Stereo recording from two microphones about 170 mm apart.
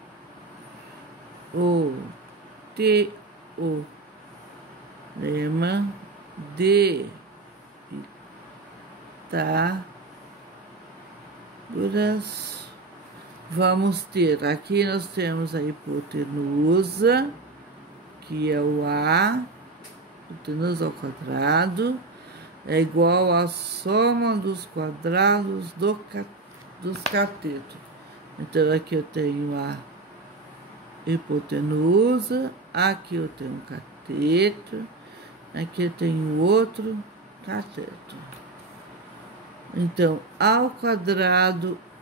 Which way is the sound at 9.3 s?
70° right (ahead or behind).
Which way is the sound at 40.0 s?
75° right (ahead or behind).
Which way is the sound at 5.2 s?
75° right (ahead or behind).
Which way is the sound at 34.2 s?
75° right (ahead or behind).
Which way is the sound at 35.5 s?
75° right (ahead or behind).